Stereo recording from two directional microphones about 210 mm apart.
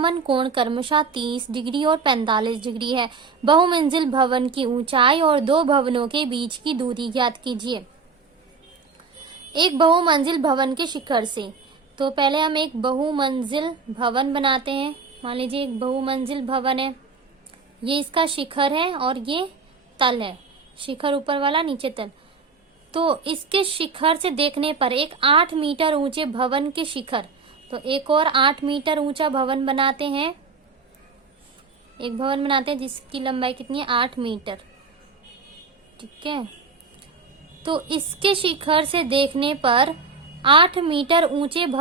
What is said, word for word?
मन कोण क्रमशः तीस डिग्री और पैंतालीस डिग्री है। बहुमंजिल भवन की ऊंचाई और दो भवनों के बीच की दूरी ज्ञात कीजिए। एक बहुमंजिल भवन के शिखर से, तो पहले हम एक बहुमंजिल भवन बनाते हैं। मान लीजिए एक बहुमंजिल भवन है, ये इसका शिखर है और ये तल है, शिखर ऊपर वाला नीचे तल। तो इसके शिखर से देखने पर एक आठ मीटर ऊंचे भवन के शिखर, तो एक और आठ मीटर ऊंचा भवन बनाते हैं। एक भवन बनाते हैं जिसकी लंबाई कितनी है, आठ मीटर। ठीक है, तो इसके शिखर से देखने पर आठ मीटर ऊंचे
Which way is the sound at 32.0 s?
25° right (ahead or behind).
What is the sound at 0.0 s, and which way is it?
A woman's voice, 25° right (ahead or behind).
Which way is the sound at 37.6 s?
25° right (ahead or behind).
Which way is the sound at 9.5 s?
20° right (ahead or behind).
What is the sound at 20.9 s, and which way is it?
A woman's voice, 25° right (ahead or behind).